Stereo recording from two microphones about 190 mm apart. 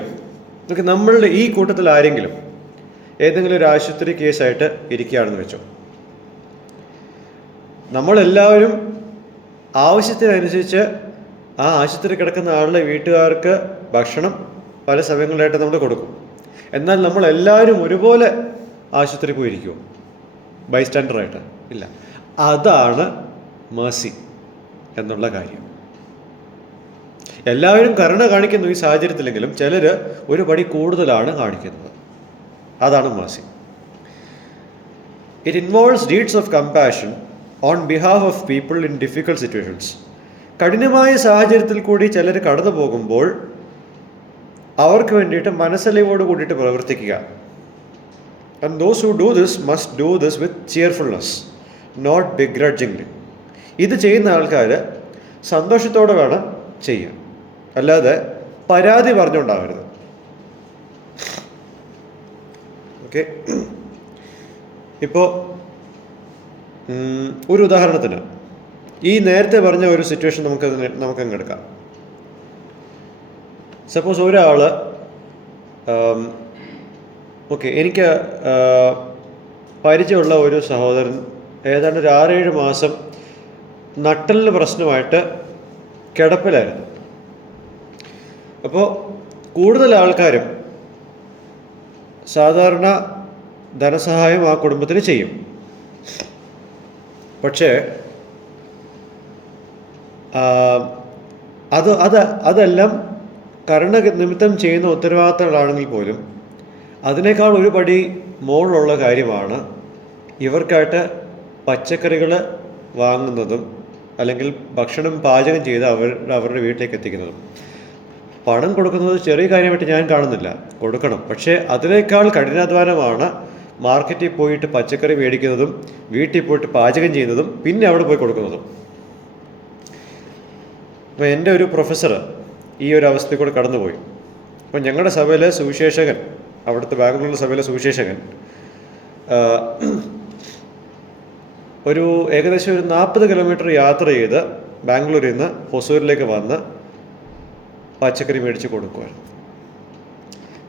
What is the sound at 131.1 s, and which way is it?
A man's voice, 50° right (ahead or behind).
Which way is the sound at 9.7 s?
45° right (ahead or behind).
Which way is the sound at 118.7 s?
45° right (ahead or behind).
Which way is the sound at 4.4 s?
55° right (ahead or behind).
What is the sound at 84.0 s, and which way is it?
A man's voice, 40° right (ahead or behind).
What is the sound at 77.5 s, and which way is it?
A man's voice, 50° right (ahead or behind).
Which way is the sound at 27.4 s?
50° right (ahead or behind).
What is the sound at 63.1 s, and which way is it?
A man's voice, 50° right (ahead or behind).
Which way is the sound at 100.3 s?
45° right (ahead or behind).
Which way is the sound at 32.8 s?
45° right (ahead or behind).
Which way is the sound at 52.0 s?
50° right (ahead or behind).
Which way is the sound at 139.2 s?
50° right (ahead or behind).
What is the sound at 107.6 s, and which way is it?
A man's voice, 45° right (ahead or behind).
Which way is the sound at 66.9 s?
50° right (ahead or behind).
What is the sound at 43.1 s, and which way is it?
Speech, 50° right (ahead or behind).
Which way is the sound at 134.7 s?
50° right (ahead or behind).